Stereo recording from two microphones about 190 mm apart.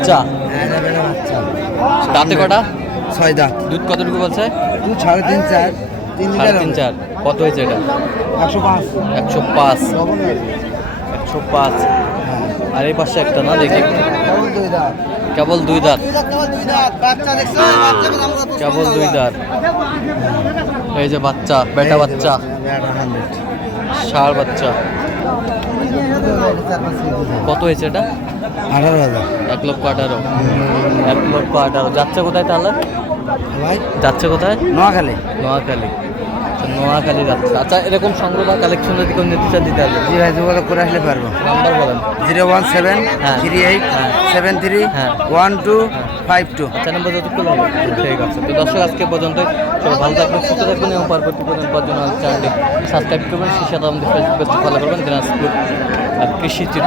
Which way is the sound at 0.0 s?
15° left (ahead or behind).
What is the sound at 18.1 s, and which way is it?
Speech, 60° left (ahead or behind).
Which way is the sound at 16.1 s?
40° left (ahead or behind).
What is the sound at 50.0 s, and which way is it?
Speech, 5° right (ahead or behind).